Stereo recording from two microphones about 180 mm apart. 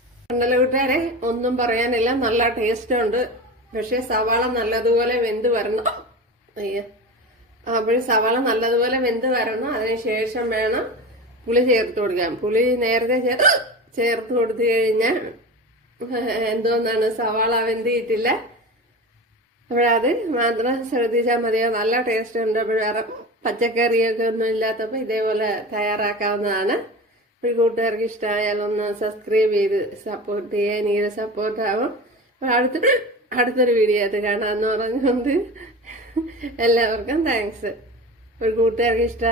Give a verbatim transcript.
ഉണ്ടല്ലോ കൂട്ടുകാരെ, ഒന്നും പറയാനില്ല, നല്ല ടേസ്റ്റ് ഉണ്ട്. പക്ഷെ സവാള നല്ലതുപോലെ വെന്ത് വരണം. അയ്യ അപ്പോഴും സവാള നല്ലതുപോലെ വെന്ത് വരണം. അതിനുശേഷം വേണം പുളി ചേർത്ത് കൊടുക്കാൻ. പുളി നേരത്തെ ചേർത്ത് കൊടുത്തു കഴിഞ്ഞാൽ എന്തോന്നാണ് സവാള വെന്തിയിട്ടില്ല. അപ്പോഴത് മാത്രം ശ്രദ്ധിച്ചാൽ മതിയോ. നല്ല ടേസ്റ്റ് ഉണ്ട്. അപ്പോൾ വേറെ പച്ചക്കറിയൊക്കെ ഒന്നും ഇല്ലാത്തപ്പോൾ ഇതേപോലെ തയ്യാറാക്കാവുന്നതാണ്. അപ്പോൾ കൂട്ടുകാർക്ക് ഇഷ്ടമായാലൊന്ന് സബ്സ്ക്രൈബ് ചെയ്ത് സപ്പോർട്ട് ചെയ്യാൻ എനിക്ക് സപ്പോർട്ടാവും. അപ്പോൾ അടുത്ത അടുത്തൊരു വീഡിയോ ആയിട്ട് കാണാമെന്ന് പറഞ്ഞുകൊണ്ട് എല്ലാവർക്കും താങ്ക്സ്. ഒരു കൂട്ടുകാർക്ക് ഇഷ്ടം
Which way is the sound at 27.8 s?
45° right (ahead or behind).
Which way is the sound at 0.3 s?
45° right (ahead or behind).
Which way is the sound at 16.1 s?
55° right (ahead or behind).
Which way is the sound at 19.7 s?
45° right (ahead or behind).